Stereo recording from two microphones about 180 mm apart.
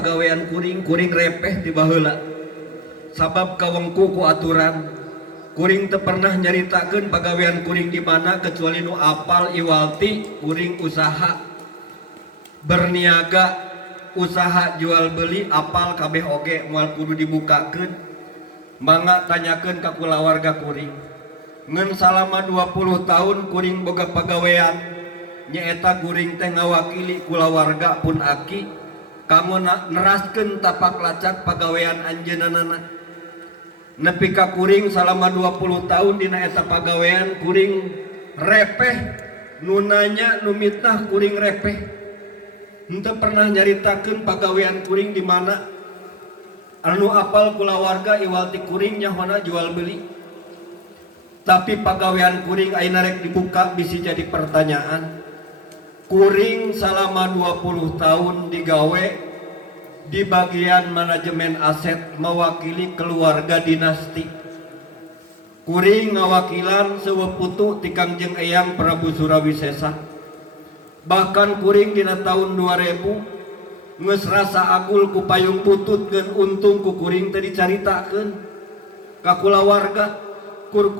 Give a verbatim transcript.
gawean kuring kuring repeh di baheula sabab kawengku ku aturan kuring teu pernah nyaritakeun pagawean kuring di mana kecuali nu apal iwalti kuring usaha berniaga usaha jual beli apal kabeh oge moal kudu dibukakeun mangga tanyakeun ka kulawarga kuring ngeun salama dua puluh tahun kuring boga pagawean nyaeta kuring teh ngawakili kulawarga pun aki kamu neraskeun tapak lacak pagawean anjeunana nepi ka kuring salama dua puluh tahun dina eta pagawean kuring repeh nu nanya nu mitnah kuring repeh henteu pernah nyaritakeun pagawean kuring di mana anu apal kulawarga iwalti kuring nyahona jual beli tapi pagawean kuring ayeuna rek dibuka bisi jadi pertanyaan kuring selama dua puluh tahun digawe di bagian manajemen aset mewakili keluarga dinasti kuring ngawakilan seweputu ti Kangjeng Eyang Prabu Surawisesa bahkan kuring dina tahun dua ribu geus rasa agul ku payung putut ngeun untung ku kuring teh dicaritakeun ka kulawarga kur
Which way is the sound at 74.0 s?
45° left (ahead or behind).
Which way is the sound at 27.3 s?
60° left (ahead or behind).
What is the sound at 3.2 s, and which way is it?
A man's voice, 55° left (ahead or behind).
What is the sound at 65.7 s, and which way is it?
A man's voice, 45° left (ahead or behind).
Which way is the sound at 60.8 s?
45° left (ahead or behind).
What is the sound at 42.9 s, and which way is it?
A man's voice, 55° left (ahead or behind).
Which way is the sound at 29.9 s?
60° left (ahead or behind).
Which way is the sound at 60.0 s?
45° left (ahead or behind).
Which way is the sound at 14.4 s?
55° left (ahead or behind).